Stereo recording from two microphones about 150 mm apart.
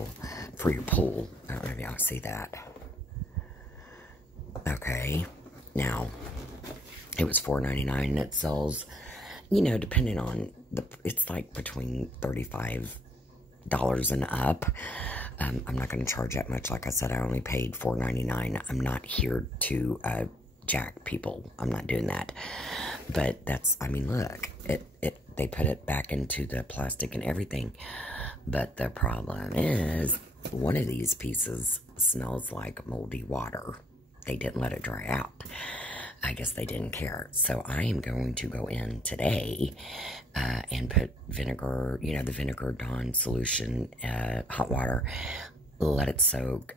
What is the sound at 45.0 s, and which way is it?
Speech, 5° right (ahead or behind).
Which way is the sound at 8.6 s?
5° right (ahead or behind).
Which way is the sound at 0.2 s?
20° left (ahead or behind).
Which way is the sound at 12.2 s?
15° left (ahead or behind).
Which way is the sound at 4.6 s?
15° left (ahead or behind).